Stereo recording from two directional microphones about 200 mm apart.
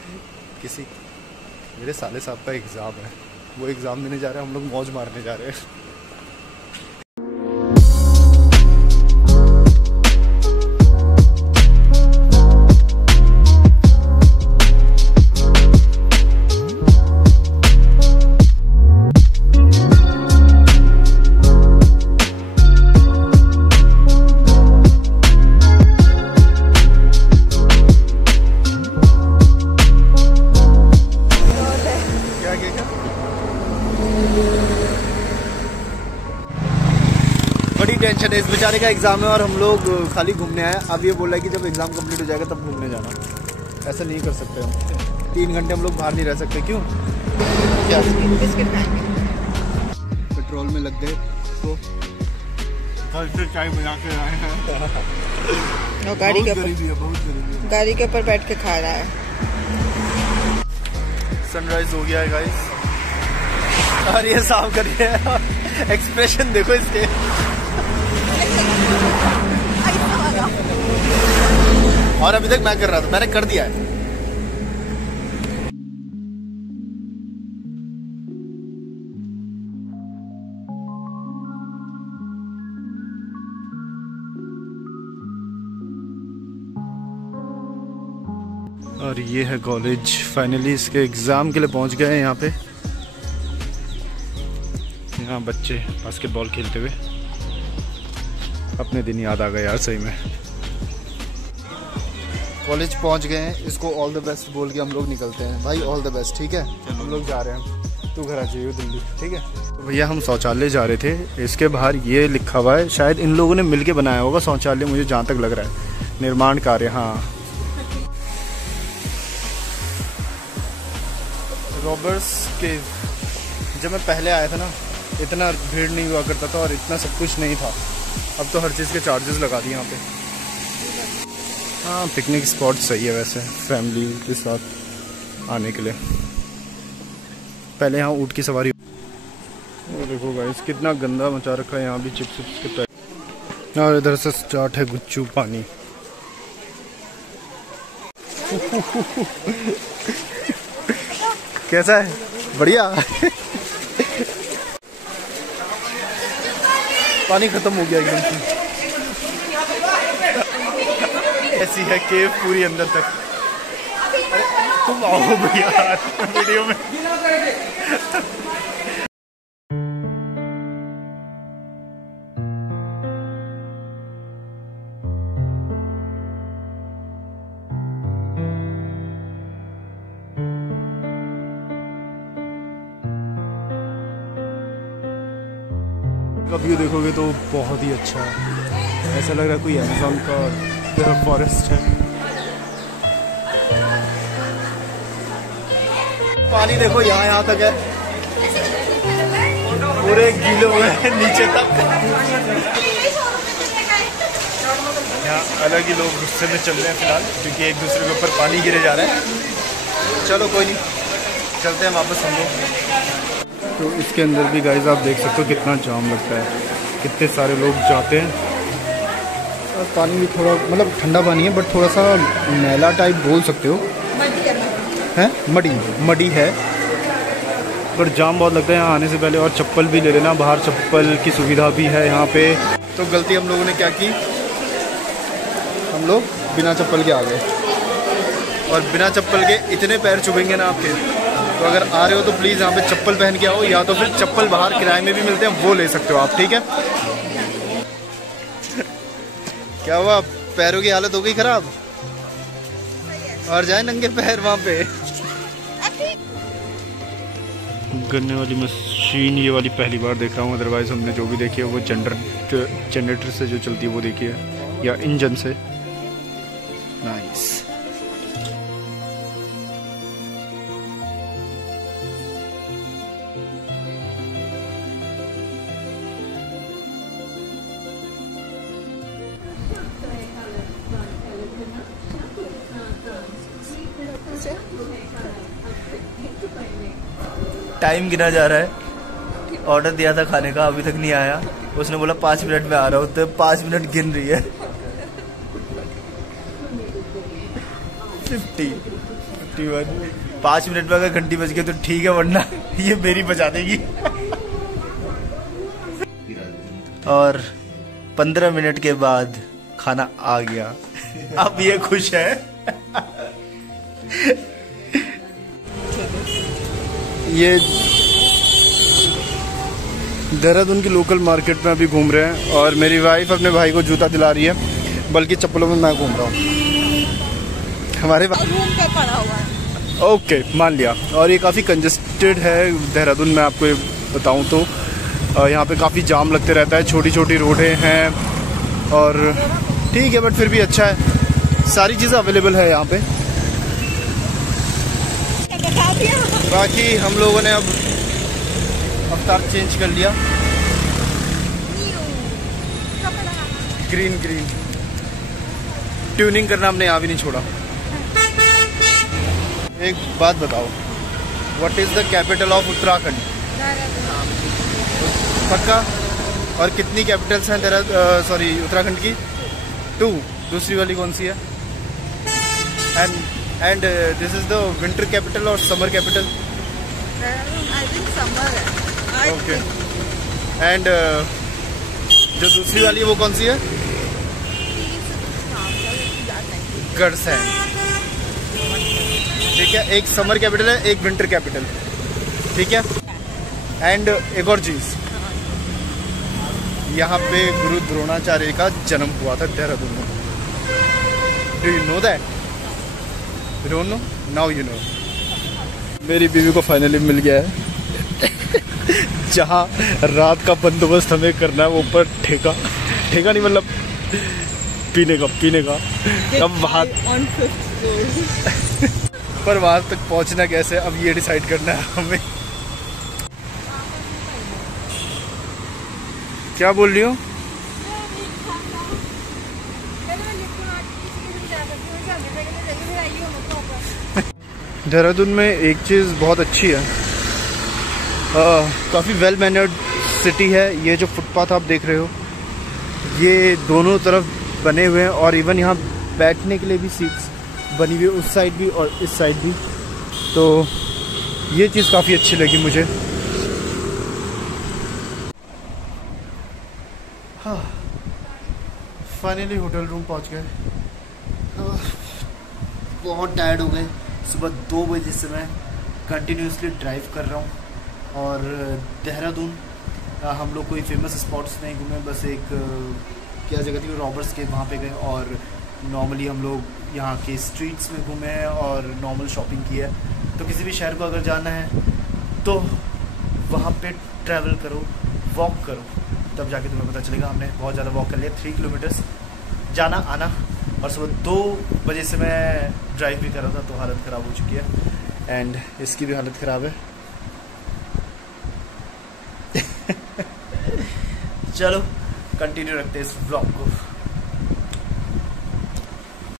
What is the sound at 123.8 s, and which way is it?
Speech, 15° left (ahead or behind).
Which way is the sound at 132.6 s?
Centre (ahead or behind).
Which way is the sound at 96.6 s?
5° left (ahead or behind).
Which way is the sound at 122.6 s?
Centre (ahead or behind).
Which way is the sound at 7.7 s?
Centre (ahead or behind).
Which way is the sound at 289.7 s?
10° right (ahead or behind).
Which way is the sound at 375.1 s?
5° right (ahead or behind).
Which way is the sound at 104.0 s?
15° right (ahead or behind).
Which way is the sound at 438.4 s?
Centre (ahead or behind).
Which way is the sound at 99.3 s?
15° right (ahead or behind).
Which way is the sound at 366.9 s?
5° right (ahead or behind).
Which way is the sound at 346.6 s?
Centre (ahead or behind).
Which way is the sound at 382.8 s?
5° right (ahead or behind).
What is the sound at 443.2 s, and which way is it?
Speech, 10° left (ahead or behind).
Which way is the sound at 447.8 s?
10° left (ahead or behind).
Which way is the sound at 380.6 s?
Centre (ahead or behind).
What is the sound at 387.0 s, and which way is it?
Speech, 5° right (ahead or behind).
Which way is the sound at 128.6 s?
10° left (ahead or behind).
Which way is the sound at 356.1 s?
10° left (ahead or behind).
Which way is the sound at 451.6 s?
Centre (ahead or behind).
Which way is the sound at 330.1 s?
Centre (ahead or behind).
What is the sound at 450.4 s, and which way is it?
Speech, 15° left (ahead or behind).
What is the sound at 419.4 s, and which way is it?
Speech, centre (ahead or behind).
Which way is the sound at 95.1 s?
Centre (ahead or behind).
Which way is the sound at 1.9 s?
5° right (ahead or behind).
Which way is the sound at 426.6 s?
5° left (ahead or behind).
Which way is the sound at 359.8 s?
5° right (ahead or behind).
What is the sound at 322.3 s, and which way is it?
Speech, 5° left (ahead or behind).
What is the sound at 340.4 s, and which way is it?
Speech, centre (ahead or behind).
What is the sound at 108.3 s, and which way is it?
Speech, centre (ahead or behind).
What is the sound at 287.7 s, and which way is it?
A man's voice, 5° right (ahead or behind).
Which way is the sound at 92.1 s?
10° right (ahead or behind).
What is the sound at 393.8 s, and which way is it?
Speech, 5° left (ahead or behind).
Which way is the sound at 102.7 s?
Centre (ahead or behind).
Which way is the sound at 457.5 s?
5° right (ahead or behind).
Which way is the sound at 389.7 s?
Centre (ahead or behind).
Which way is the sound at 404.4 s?
Centre (ahead or behind).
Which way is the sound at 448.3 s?
30° left (ahead or behind).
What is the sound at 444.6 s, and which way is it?
Speech, 10° left (ahead or behind).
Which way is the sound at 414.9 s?
25° left (ahead or behind).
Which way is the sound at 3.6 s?
5° right (ahead or behind).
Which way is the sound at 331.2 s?
10° right (ahead or behind).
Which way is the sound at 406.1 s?
25° left (ahead or behind).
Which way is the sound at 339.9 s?
15° right (ahead or behind).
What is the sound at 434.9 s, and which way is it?
Speech, centre (ahead or behind).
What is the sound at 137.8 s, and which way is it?
Speech, centre (ahead or behind).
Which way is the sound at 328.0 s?
10° left (ahead or behind).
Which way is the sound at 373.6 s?
10° right (ahead or behind).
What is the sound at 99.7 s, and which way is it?
Speech, 5° right (ahead or behind).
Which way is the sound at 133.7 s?
15° left (ahead or behind).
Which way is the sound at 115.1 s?
Centre (ahead or behind).